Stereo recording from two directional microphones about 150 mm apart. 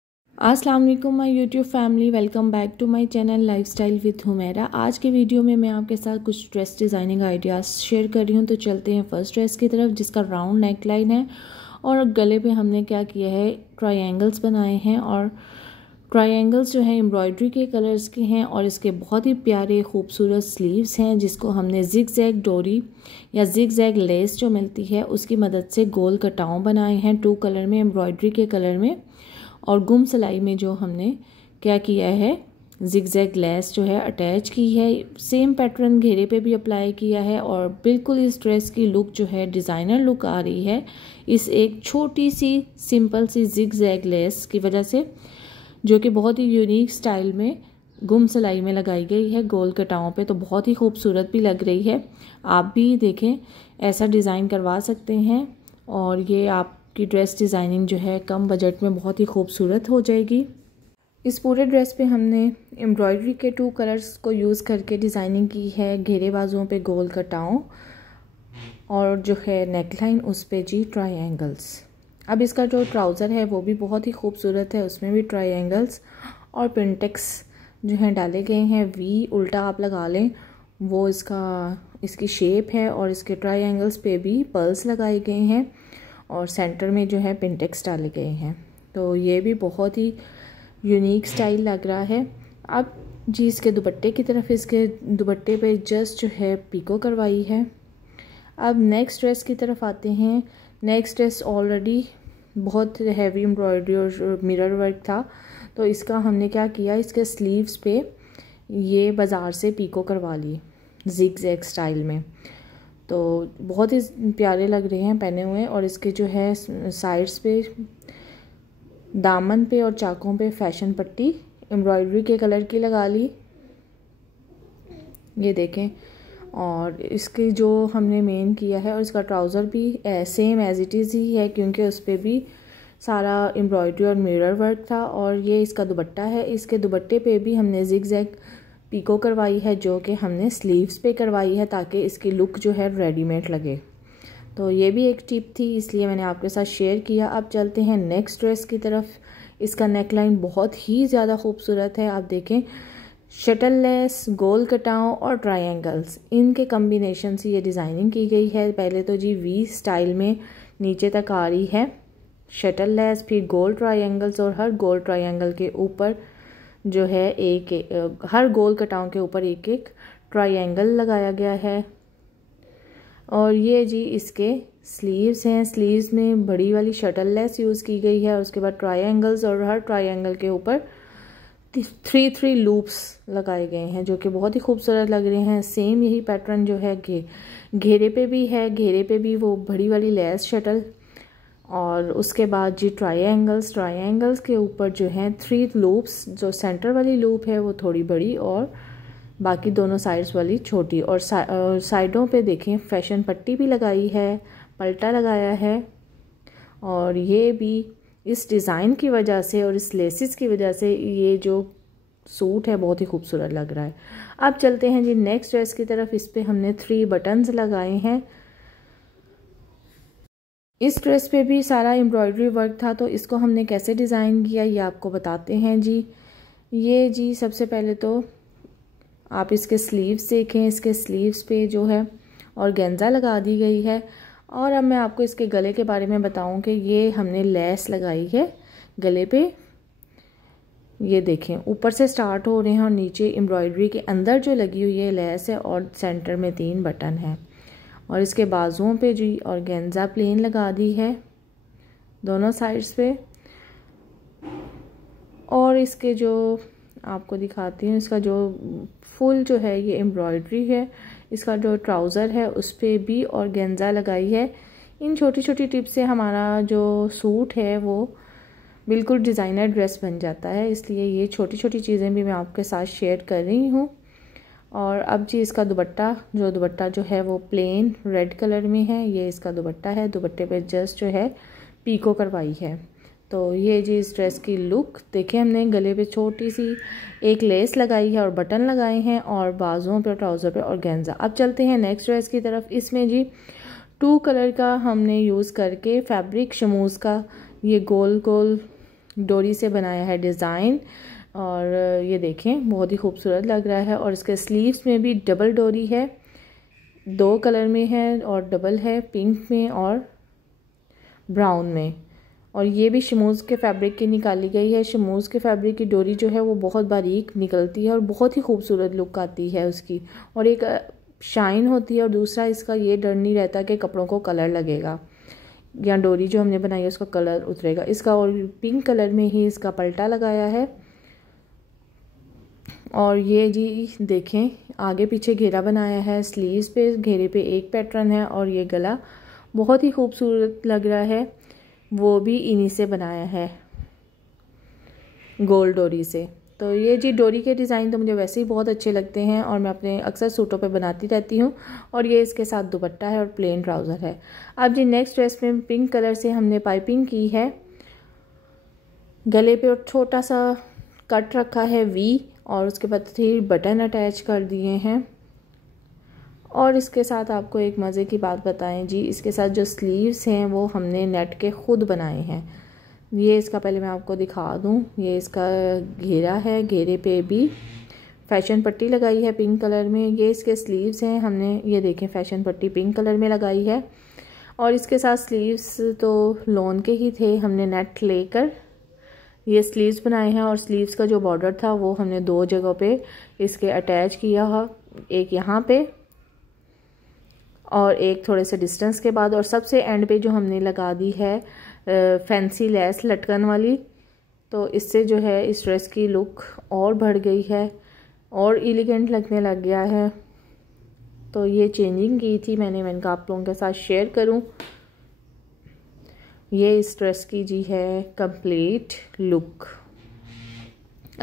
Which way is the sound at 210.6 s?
15° left (ahead or behind).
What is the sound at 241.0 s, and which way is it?
A woman's voice, 20° left (ahead or behind).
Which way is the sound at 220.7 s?
20° left (ahead or behind).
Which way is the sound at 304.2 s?
15° left (ahead or behind).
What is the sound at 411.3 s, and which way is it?
A woman's voice, 15° left (ahead or behind).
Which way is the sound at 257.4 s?
15° left (ahead or behind).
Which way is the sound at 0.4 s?
45° left (ahead or behind).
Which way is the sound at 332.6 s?
20° left (ahead or behind).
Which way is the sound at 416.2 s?
20° left (ahead or behind).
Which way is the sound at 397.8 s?
15° left (ahead or behind).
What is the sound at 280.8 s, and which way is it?
A woman's voice, 15° left (ahead or behind).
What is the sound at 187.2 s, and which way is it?
A woman's voice, 15° left (ahead or behind).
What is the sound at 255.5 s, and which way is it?
Speech, 15° left (ahead or behind).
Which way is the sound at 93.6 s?
25° left (ahead or behind).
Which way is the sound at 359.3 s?
20° left (ahead or behind).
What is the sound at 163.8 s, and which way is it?
A woman's voice, 15° left (ahead or behind).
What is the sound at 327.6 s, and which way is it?
A woman's voice, 20° left (ahead or behind).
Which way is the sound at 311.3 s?
15° left (ahead or behind).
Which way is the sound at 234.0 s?
20° left (ahead or behind).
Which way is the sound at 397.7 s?
15° left (ahead or behind).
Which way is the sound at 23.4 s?
35° left (ahead or behind).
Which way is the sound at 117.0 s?
25° left (ahead or behind).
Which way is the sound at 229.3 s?
20° left (ahead or behind).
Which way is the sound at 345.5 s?
20° left (ahead or behind).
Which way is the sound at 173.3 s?
15° left (ahead or behind).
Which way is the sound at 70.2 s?
20° left (ahead or behind).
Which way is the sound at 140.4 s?
20° left (ahead or behind).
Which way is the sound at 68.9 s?
20° left (ahead or behind).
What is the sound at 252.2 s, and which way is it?
Speech, 15° left (ahead or behind).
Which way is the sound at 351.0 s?
20° left (ahead or behind).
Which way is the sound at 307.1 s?
20° left (ahead or behind).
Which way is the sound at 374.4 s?
20° left (ahead or behind).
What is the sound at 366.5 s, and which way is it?
A woman's voice, 20° left (ahead or behind).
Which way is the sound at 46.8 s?
30° left (ahead or behind).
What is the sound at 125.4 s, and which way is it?
Speech, 25° left (ahead or behind).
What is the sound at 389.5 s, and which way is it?
Speech, 10° left (ahead or behind).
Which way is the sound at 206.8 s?
15° left (ahead or behind).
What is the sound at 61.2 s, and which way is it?
A woman's voice, 20° left (ahead or behind).